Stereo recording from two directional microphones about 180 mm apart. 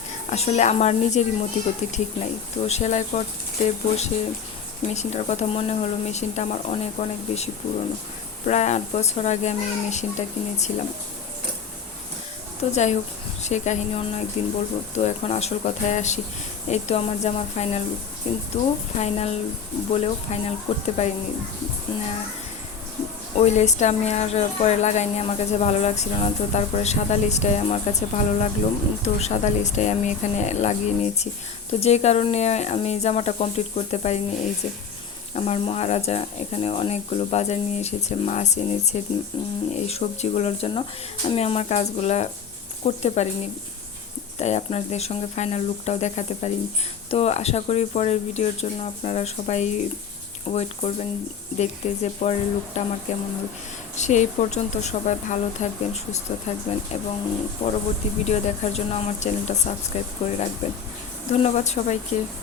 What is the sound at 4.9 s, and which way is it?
A child's voice, 40° left (ahead or behind).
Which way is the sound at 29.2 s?
40° left (ahead or behind).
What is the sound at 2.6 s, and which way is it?
A child's voice, 40° left (ahead or behind).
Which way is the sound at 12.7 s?
40° left (ahead or behind).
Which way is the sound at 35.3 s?
35° left (ahead or behind).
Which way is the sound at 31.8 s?
35° left (ahead or behind).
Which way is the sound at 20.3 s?
40° left (ahead or behind).